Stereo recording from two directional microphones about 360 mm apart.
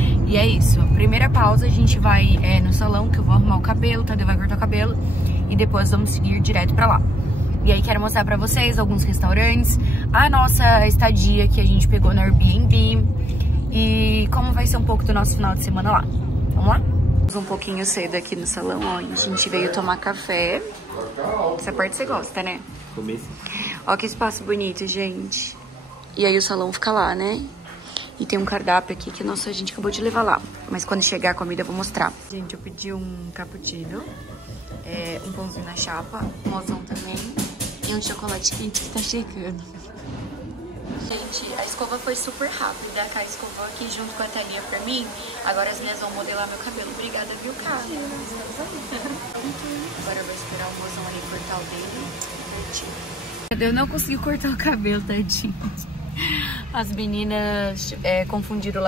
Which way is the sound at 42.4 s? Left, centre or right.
Centre.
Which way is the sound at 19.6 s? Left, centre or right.
Centre.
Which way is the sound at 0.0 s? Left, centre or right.
Centre.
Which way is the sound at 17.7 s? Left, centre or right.
Centre.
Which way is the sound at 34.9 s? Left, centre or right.
Centre.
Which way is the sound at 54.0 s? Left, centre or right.
Centre.